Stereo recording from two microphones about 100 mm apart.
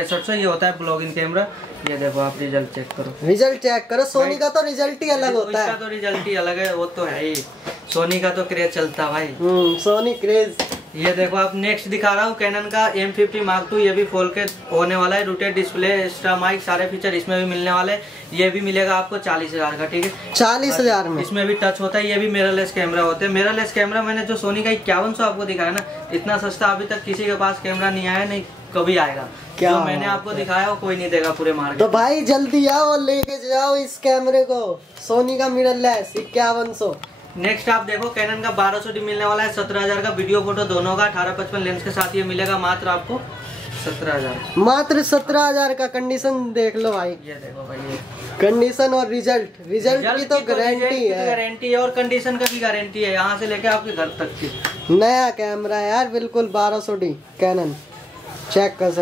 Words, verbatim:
से ये होता है ब्लॉगिंग कैमरा। ये देखो आप रिजल्ट चेक करो, रिजल्ट चेक करो। सोनी का तो रिजल्ट ही अलग होता है, इसका तो रिजल्ट ही अलग है, वो तो है ही। सोनी का तो क्रेज चलता है भाई, हम्म सोनी क्रेज। ये देखो आप नेक्स्ट दिखा रहा हूँ कैनन का एम फिफ्टी मार्क टू। ये भी फोल के होने वाला है, रोटेट डिस्प्ले, एक्स्ट्रा माइक, सारे फीचर इसमें भी मिलने वाले। ये भी मिलेगा आपको चालीस हजार का, ठीक है चालीस हजार में। इसमें भी टच होता है, ये भी मिररलेस कैमरा होते हैं। मिररलेस कैमरा मैंने जो सोनी का इक्यावन सौ आपको दिखाया ना, इतना सस्ता अभी तक किसी के पास कैमरा नहीं आया, नहीं कभी आएगा। क्या जो मैंने आपको दिखाया वो कोई नहीं देगा पूरे मार्केट। तो भाई जल्दी आओ लेके जाओ इस कैमरे को, सोनी का मिररलेस इक्यावन सौ। नेक्स्ट आप देखो कैनन का बारह सौ डी मिलने वाला है, सत्रह हजार का वीडियो फोटो दोनों का, अठारह पचपन लेंस के साथ ये मिलेगा मात्र आपको सत्रह हजार, मात्र सत्रह हजार का। कंडीशन देख लो भाई, ये देखो भाई ये कंडीशन और रिजल्ट रिजल्ट की तो गारंटी है, गारंटी है और कंडीशन का भी गारंटी है, यहाँ से लेके आपके घर तक की। नया कैमरा है यार बिल्कुल, बारह सौ डी कैनन चेक कर सकते।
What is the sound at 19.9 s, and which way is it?
Speech, centre (ahead or behind).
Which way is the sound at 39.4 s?
5° left (ahead or behind).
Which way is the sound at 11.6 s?
Centre (ahead or behind).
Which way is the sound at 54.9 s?
5° right (ahead or behind).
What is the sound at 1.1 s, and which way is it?
A man's voice, 40° right (ahead or behind).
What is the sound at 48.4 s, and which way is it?
Speech, 5° right (ahead or behind).